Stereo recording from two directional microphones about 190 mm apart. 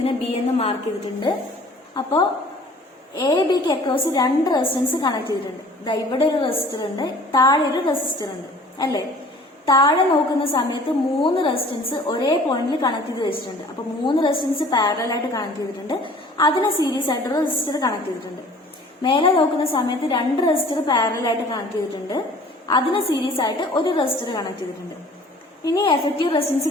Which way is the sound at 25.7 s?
25° left (ahead or behind).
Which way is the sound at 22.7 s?
20° left (ahead or behind).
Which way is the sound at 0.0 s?
35° left (ahead or behind).